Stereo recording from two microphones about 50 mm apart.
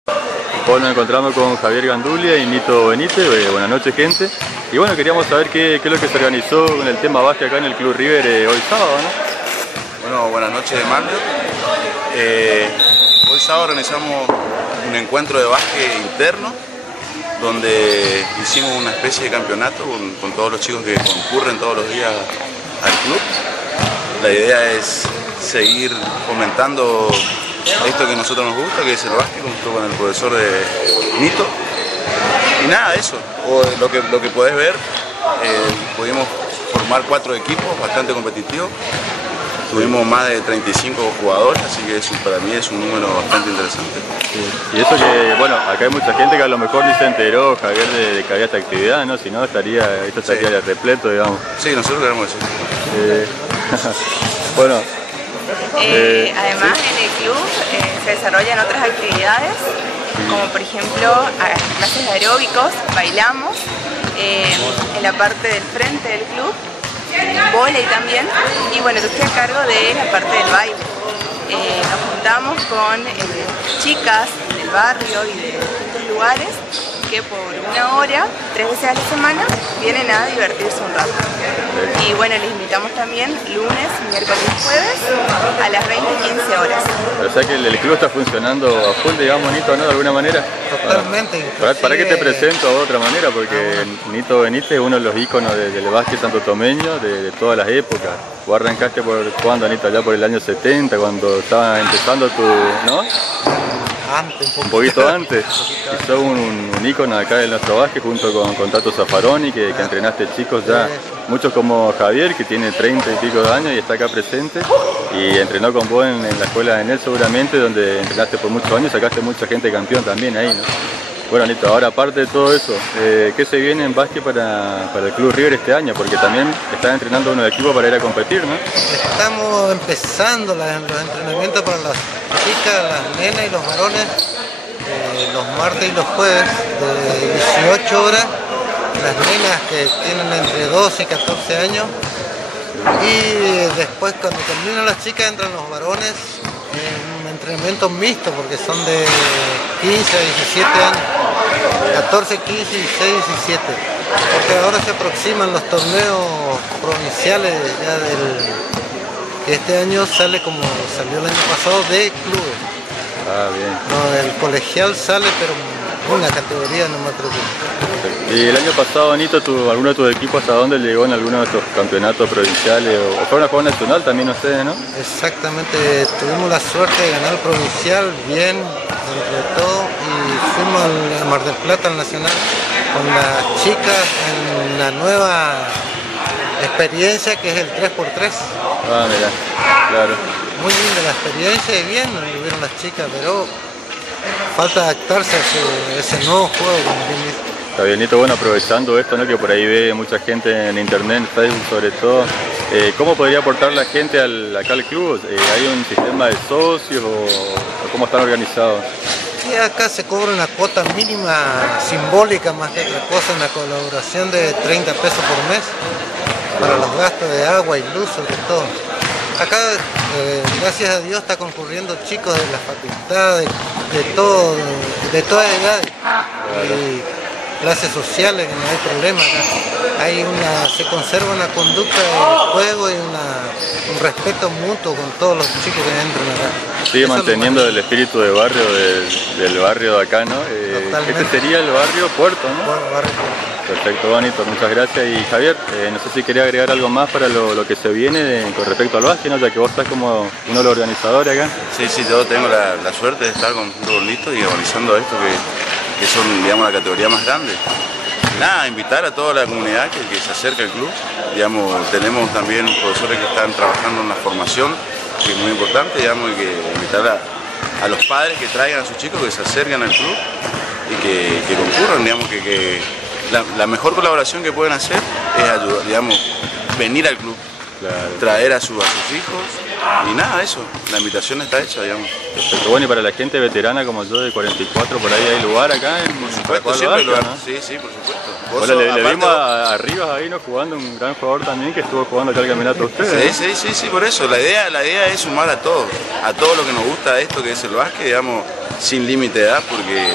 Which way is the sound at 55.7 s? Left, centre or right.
Centre.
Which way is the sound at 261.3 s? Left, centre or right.
Centre.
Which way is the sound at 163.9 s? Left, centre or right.
Centre.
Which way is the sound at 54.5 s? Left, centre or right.
Centre.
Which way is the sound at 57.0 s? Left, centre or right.
Centre.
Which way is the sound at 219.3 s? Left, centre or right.
Centre.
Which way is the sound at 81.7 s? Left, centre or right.
Centre.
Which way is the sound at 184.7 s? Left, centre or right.
Centre.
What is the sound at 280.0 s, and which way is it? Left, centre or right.
Speech, centre.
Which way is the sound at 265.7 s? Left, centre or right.
Centre.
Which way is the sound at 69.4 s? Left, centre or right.
Centre.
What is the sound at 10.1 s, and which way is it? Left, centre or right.
Speech, centre.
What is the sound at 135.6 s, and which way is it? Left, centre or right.
Speech, centre.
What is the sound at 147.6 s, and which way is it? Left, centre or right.
Speech, centre.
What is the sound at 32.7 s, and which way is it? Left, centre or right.
Speech, centre.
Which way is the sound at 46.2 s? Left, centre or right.
Centre.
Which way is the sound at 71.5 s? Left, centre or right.
Centre.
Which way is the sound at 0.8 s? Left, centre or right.
Right.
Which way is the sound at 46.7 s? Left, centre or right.
Centre.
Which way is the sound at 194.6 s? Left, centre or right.
Centre.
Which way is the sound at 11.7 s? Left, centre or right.
Centre.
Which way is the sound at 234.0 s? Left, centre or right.
Centre.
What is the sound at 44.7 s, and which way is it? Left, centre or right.
Speech, centre.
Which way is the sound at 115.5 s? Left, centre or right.
Centre.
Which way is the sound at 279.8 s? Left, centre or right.
Centre.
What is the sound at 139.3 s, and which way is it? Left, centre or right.
Speech, centre.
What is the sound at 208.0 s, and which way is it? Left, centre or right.
Speech, centre.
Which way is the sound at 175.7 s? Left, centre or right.
Centre.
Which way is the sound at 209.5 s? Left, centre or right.
Centre.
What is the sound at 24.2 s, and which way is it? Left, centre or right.
Speech, centre.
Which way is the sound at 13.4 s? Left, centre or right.
Centre.